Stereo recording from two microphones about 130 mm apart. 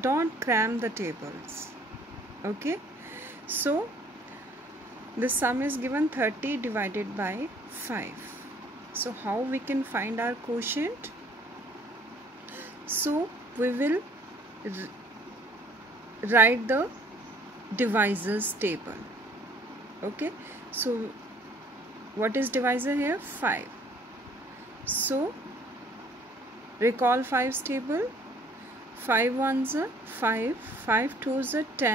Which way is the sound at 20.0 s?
15° right (ahead or behind).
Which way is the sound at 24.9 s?
15° right (ahead or behind).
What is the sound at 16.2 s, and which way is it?
A woman's voice, 15° right (ahead or behind).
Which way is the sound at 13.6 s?
15° right (ahead or behind).